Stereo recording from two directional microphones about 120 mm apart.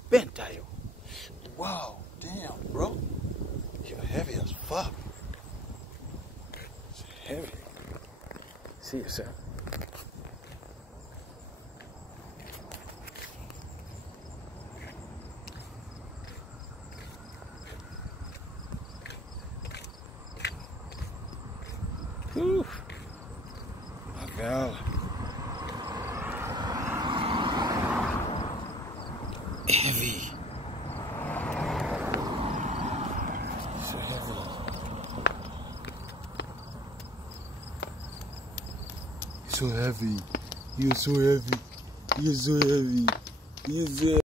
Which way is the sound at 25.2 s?
35° right (ahead or behind).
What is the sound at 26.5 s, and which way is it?
Vehicle, 35° right (ahead or behind).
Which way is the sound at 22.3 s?
Centre (ahead or behind).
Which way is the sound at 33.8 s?
25° right (ahead or behind).